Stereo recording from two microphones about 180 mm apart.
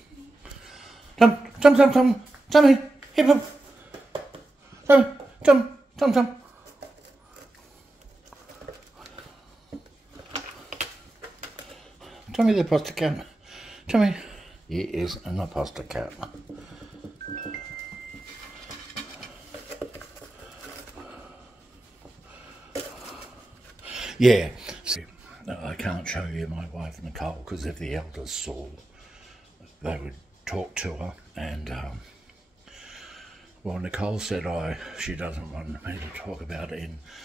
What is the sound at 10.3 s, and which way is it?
Tick-tock, 40° right (ahead or behind).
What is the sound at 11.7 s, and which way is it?
Speech, centre (ahead or behind).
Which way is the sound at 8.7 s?
50° right (ahead or behind).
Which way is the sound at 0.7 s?
Centre (ahead or behind).